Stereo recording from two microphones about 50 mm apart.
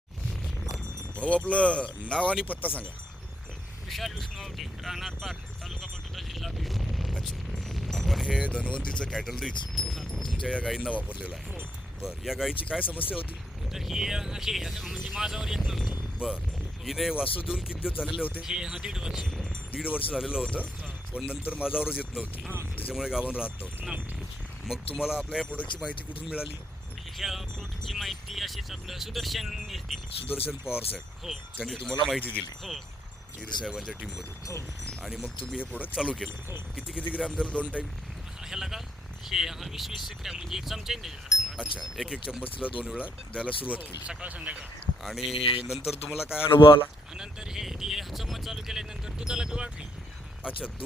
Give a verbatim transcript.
भाऊ आपलं नाव आणि पत्ता सांगा. विशाल विष्णुवटी, राहणार पार, तालुका बटुता, जिल्हा बीड. अच्छा, आपण हे धन्वंतीचं कॅटल रिच तुमच्या या गायींना वापरलेलं आहे. हो. बरं, या गायीची काय समस्या होती? तर ही अशी म्हणजे माझ्यावर येत नव्हती. बरं, हिने वासरू देऊन किती दिवस झालेले होते? हे दीड वर्ष दीड वर्ष झालेलं होतं, पण नंतर माझ्यावरच येत नव्हती, त्याच्यामुळे गावात राहत नव्हतं. मग तुम्हाला आपल्या या प्रोडक्टची माहिती कुठून मिळाली? ह्या प्रोडक्टची माहिती अशीच आपलं सुदर्शन दिली. सुदर्शन पवार साहेब, हो, त्यांनी तुम्हाला माहिती दिली. हो, गिरी साहेबांच्या टीममधून. हो. आणि मग तुम्ही हे प्रोडक्ट चालू केलं. हो. किती किती ग्रॅम दिलं दोन टाईम? ह्याला का हे वीस वीस ग्रॅम म्हणजे एक चमचा द्यायचा. अच्छा, एक एक चम्मच तिला दोन वेळा द्यायला सुरुवात केली, सकाळ संध्याकाळ. आणि नंतर तुम्हाला काय अनुभव आला? नंतर हे चम्मच चालू केल्यानंतर दुधाला बी वाटली. अच्छा.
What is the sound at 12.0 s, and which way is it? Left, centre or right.
Speech, centre.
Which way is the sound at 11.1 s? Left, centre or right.
Right.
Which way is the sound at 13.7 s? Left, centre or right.
Centre.